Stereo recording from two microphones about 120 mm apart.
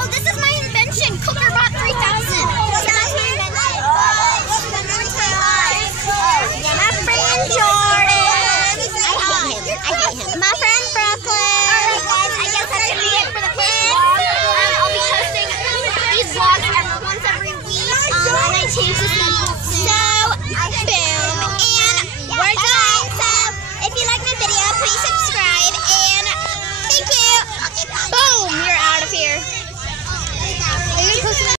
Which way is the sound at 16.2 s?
30° right (ahead or behind).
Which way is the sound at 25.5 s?
5° right (ahead or behind).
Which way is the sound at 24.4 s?
5° right (ahead or behind).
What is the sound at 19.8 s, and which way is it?
Child singing, 10° right (ahead or behind).